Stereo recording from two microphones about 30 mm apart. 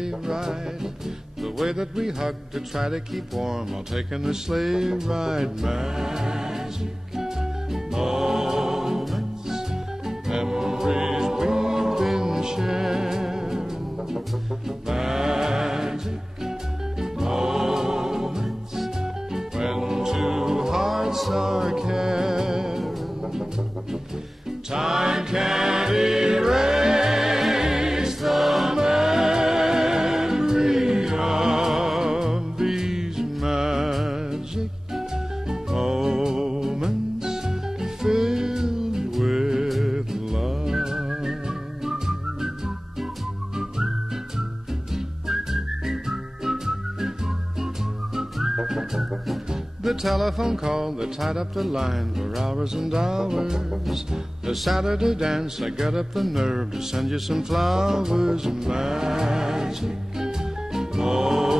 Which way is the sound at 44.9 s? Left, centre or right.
Centre.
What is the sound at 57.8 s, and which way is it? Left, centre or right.
Music, centre.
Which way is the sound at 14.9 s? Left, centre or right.
Centre.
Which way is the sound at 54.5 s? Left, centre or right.
Centre.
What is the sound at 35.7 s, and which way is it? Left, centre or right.
Music, centre.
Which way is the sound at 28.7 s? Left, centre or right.
Centre.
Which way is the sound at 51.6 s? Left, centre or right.
Centre.